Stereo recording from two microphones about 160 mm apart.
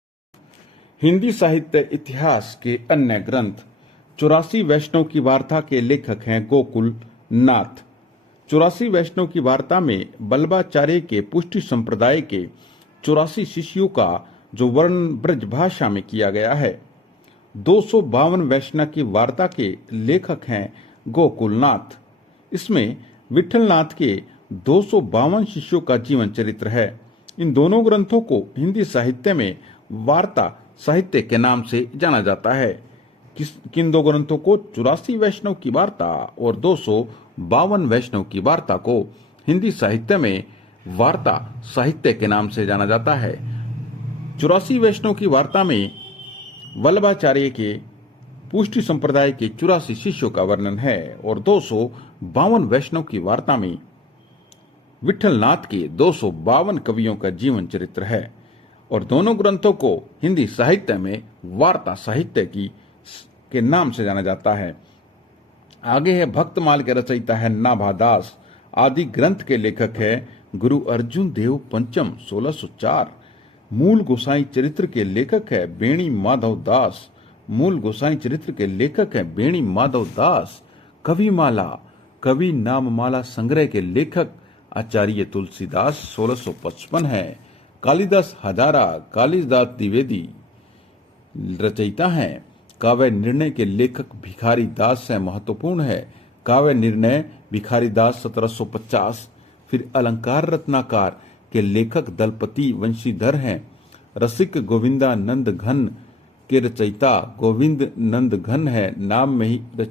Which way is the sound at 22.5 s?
35° left (ahead or behind).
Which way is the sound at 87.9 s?
40° left (ahead or behind).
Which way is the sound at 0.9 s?
40° left (ahead or behind).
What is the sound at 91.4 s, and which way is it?
A man's voice, 40° left (ahead or behind).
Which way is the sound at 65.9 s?
35° left (ahead or behind).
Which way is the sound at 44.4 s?
35° left (ahead or behind).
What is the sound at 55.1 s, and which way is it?
A man's voice, 35° left (ahead or behind).